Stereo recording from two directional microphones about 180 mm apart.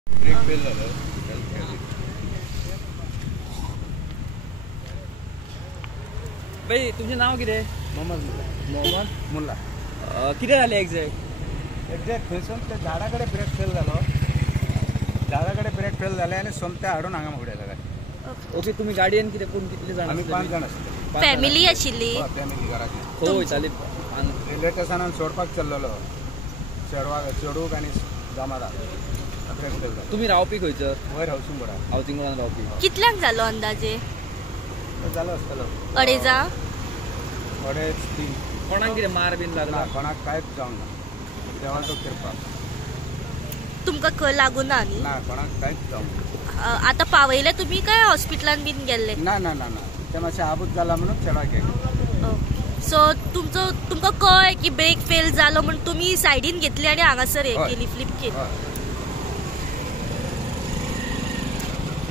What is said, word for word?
brake fail झालं भाई तुमचे नाव किती मोहम्मद मोहम्मद मुल्ला किती झाले एक्झॅक्ट एक्झॅक्ट थंयसून त्या झाडाकडे ब्रेक फेल झालो झाडाकडे ब्रेक फेल झाले आणि सोमत्या हाडून हांगा उडयला गाडी ओके तुम्ही गाडयेन किती कोण कितले जाण आम्ही पाच जाण आसले फॅमिली आशिल्ली फॅमिली घराची होय चाली रेल्वे स्टेशनान सोडपाक चल्लेलो चेडवा चेडूक आनी जामादार ब्रेक फेल झालो तुम्ही रावपी खंयसर वयर हावसिंग बोर्डा हावसिंग बोर्डान रावपी कितल्यांक जालो अंदाजे जालो आसतलो अडेजा अडेज तीन कोणाक कितें मार बीन लागला कोणाक कांयच जावंक ना देवाचो कृपा तुमकां खंय लागूना न्ही ना कोणाक कांयच जावंक आतां पावयले तुमी काय हॉस्पिटलान बीन गेल्ले ना ना ना ना ते मातशें आबूज जाला म्हणून चेडवाक गेले सो तुमचो तुमकां कळ्ळें की ब्रेक फेल जालो म्हणून तुमी सायडीन घेतली आनी हांगासर हे केली फ्लिप केली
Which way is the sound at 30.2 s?
50° right (ahead or behind).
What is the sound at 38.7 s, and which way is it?
Speech, 50° right (ahead or behind).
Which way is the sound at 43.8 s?
5° right (ahead or behind).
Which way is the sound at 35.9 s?
Centre (ahead or behind).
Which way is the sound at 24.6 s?
25° left (ahead or behind).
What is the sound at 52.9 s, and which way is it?
Speech, 5° right (ahead or behind).